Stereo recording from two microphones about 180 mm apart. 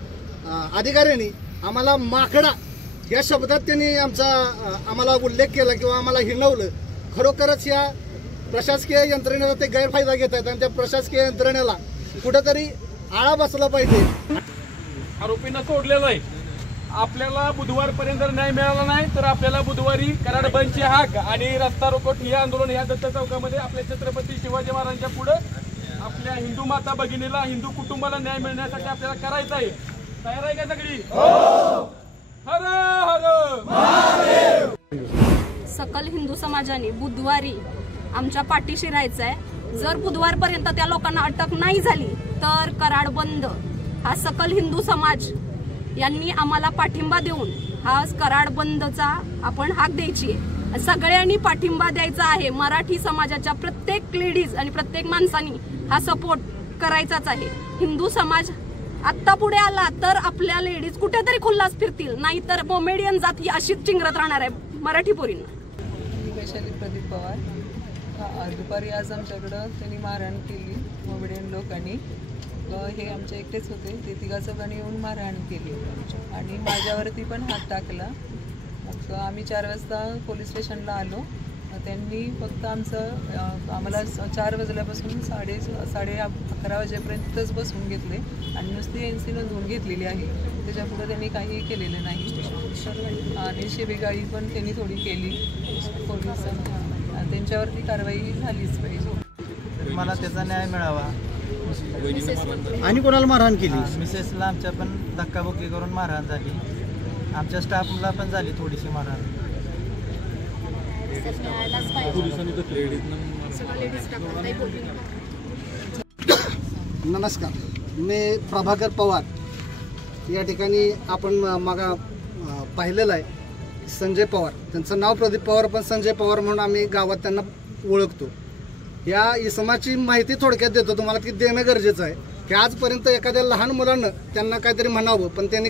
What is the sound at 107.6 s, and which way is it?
Speech, 10° right (ahead or behind).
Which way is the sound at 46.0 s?
10° right (ahead or behind).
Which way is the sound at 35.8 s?
10° right (ahead or behind).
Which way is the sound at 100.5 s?
10° right (ahead or behind).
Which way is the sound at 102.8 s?
60° left (ahead or behind).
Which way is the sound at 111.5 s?
40° right (ahead or behind).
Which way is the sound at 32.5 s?
20° right (ahead or behind).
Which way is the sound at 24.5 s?
15° right (ahead or behind).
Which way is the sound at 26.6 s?
15° right (ahead or behind).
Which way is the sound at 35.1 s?
Centre (ahead or behind).